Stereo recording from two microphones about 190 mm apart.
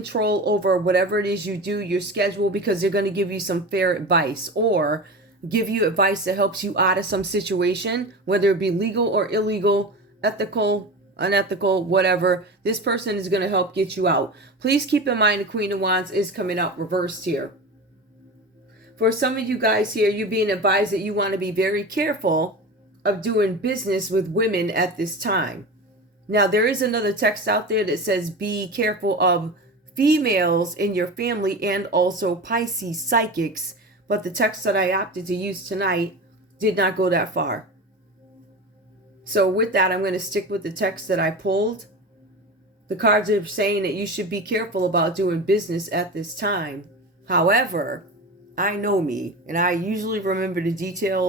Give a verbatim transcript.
control over whatever it is you do, your schedule, because they're going to give you some fair advice or give you advice that helps you out of some situation, whether it be legal or illegal, ethical, unethical, whatever. This person is going to help get you out. Please keep in mind the Queen of Wands is coming out reversed here. For some of you guys here, you're being advised that you want to be very careful of doing business with women at this time. Now, there is another text out there that says be careful of females in your family and also Pisces psychics. But the text that I opted to use tonight did not go that far. So with that, I'm going to stick with the text that I pulled. The cards are saying that you should be careful about doing business at this time. However, I know me, and I usually remember the details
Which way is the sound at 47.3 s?
50° right (ahead or behind).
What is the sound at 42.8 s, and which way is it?
Speech, 55° right (ahead or behind).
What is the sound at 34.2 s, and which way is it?
Speech, 60° right (ahead or behind).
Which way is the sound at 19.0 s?
55° right (ahead or behind).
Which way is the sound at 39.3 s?
60° right (ahead or behind).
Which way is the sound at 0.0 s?
60° right (ahead or behind).